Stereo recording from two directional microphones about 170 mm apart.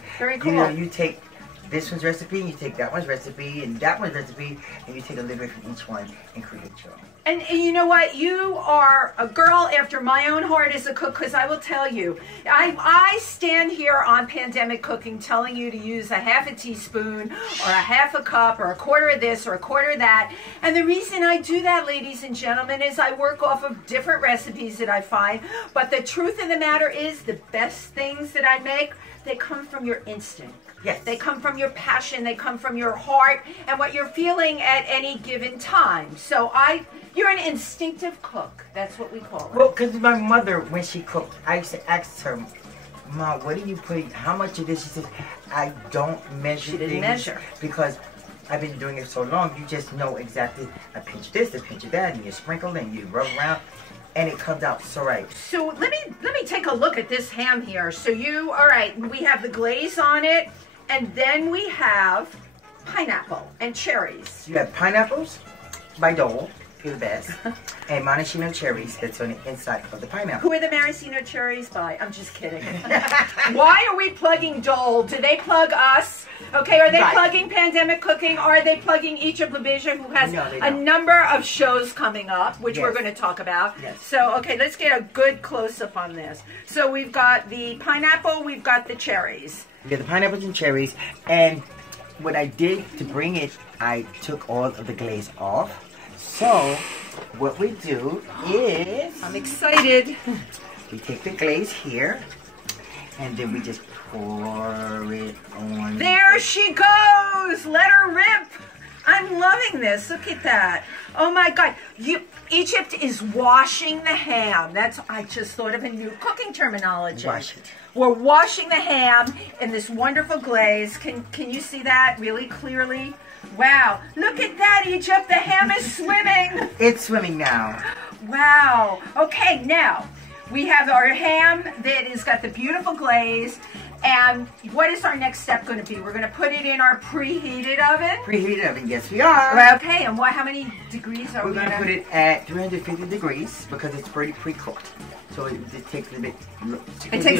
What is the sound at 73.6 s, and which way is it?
A woman's voice, 15° left (ahead or behind).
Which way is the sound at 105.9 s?
5° left (ahead or behind).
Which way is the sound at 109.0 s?
5° left (ahead or behind).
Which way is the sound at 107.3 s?
5° left (ahead or behind).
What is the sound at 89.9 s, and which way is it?
Speech, 10° right (ahead or behind).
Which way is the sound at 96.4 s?
10° right (ahead or behind).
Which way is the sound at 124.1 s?
10° left (ahead or behind).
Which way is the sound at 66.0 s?
10° right (ahead or behind).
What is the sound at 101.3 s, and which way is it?
Speech, 5° right (ahead or behind).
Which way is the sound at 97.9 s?
20° right (ahead or behind).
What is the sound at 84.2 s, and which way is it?
Speech, 5° left (ahead or behind).